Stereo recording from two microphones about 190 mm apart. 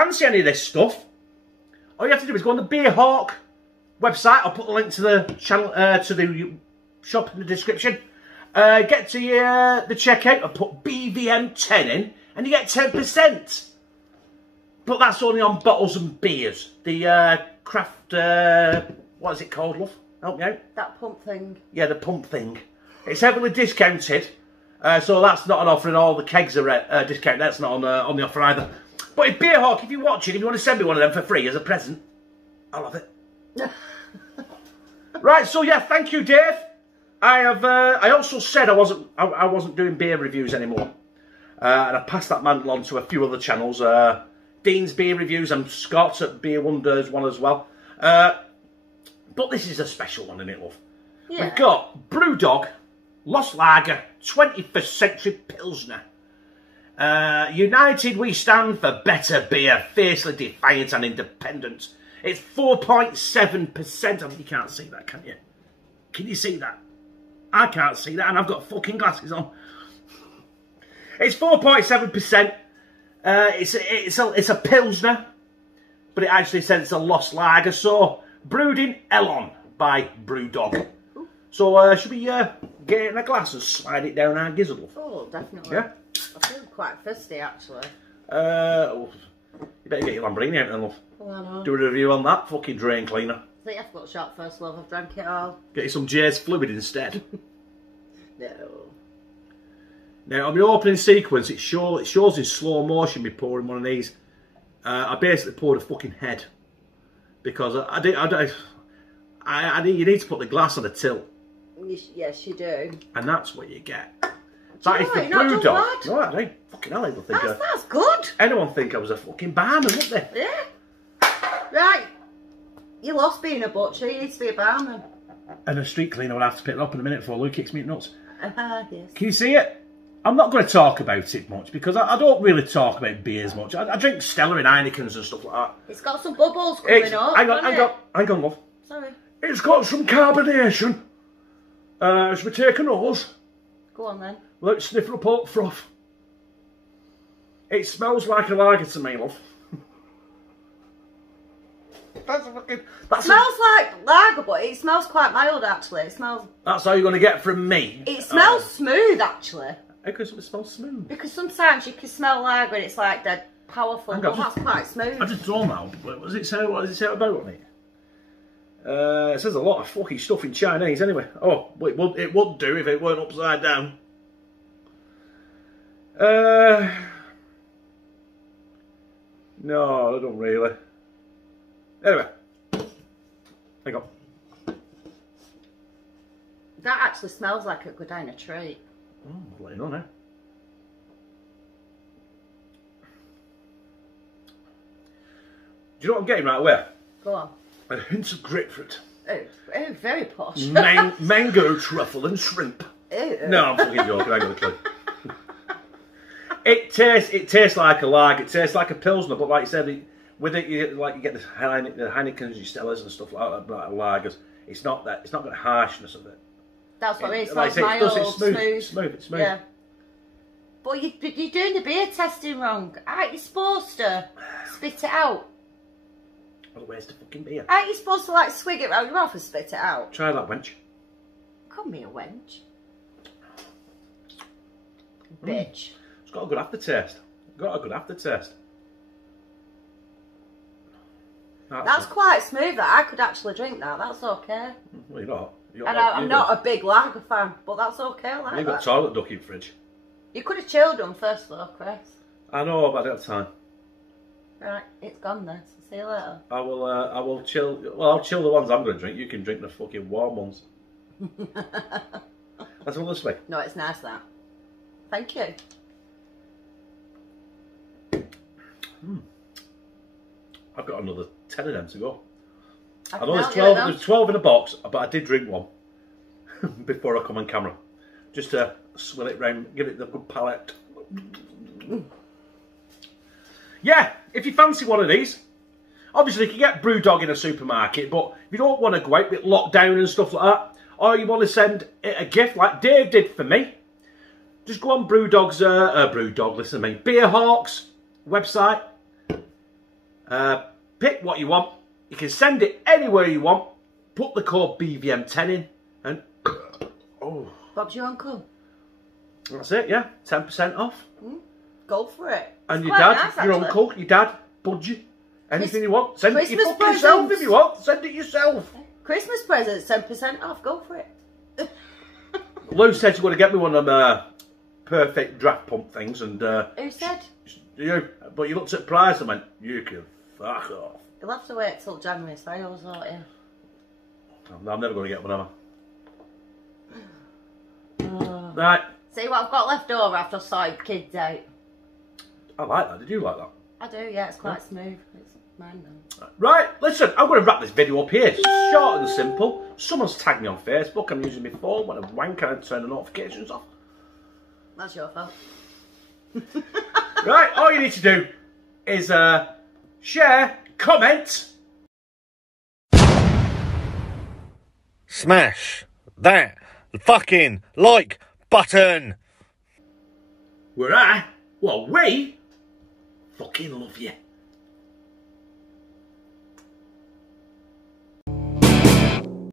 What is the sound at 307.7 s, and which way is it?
Speech, 10° right (ahead or behind).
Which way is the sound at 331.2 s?
10° right (ahead or behind).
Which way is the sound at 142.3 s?
5° left (ahead or behind).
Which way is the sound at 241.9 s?
15° right (ahead or behind).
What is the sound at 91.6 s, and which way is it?
Speech, 5° left (ahead or behind).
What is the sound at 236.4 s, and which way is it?
Speech, 5° left (ahead or behind).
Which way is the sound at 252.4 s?
10° left (ahead or behind).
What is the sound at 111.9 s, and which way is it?
Speech, 10° right (ahead or behind).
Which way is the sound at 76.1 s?
10° left (ahead or behind).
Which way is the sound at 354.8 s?
10° right (ahead or behind).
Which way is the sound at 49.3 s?
5° left (ahead or behind).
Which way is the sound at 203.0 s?
10° right (ahead or behind).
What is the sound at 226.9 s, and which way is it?
Speech, 5° left (ahead or behind).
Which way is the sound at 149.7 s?
5° left (ahead or behind).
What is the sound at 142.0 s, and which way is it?
Speech, 10° left (ahead or behind).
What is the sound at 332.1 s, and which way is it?
A woman's voice, 15° right (ahead or behind).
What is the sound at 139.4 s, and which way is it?
Speech, 5° left (ahead or behind).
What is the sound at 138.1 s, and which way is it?
Speech, 10° left (ahead or behind).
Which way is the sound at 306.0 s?
5° left (ahead or behind).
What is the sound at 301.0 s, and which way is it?
Speech, 5° left (ahead or behind).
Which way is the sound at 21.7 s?
5° left (ahead or behind).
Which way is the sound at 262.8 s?
5° left (ahead or behind).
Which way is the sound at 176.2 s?
10° left (ahead or behind).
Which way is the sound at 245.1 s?
5° left (ahead or behind).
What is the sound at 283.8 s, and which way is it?
A man's voice, 10° left (ahead or behind).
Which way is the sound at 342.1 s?
10° left (ahead or behind).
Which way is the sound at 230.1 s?
5° left (ahead or behind).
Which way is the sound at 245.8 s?
10° right (ahead or behind).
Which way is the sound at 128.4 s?
10° right (ahead or behind).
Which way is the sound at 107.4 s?
5° left (ahead or behind).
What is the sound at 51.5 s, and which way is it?
Speech, 5° left (ahead or behind).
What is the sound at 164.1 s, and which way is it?
Speech, 5° left (ahead or behind).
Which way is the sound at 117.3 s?
10° right (ahead or behind).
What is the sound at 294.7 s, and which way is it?
Speech, 5° left (ahead or behind).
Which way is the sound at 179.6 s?
10° left (ahead or behind).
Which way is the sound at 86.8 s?
10° right (ahead or behind).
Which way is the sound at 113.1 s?
5° left (ahead or behind).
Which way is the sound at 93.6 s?
10° right (ahead or behind).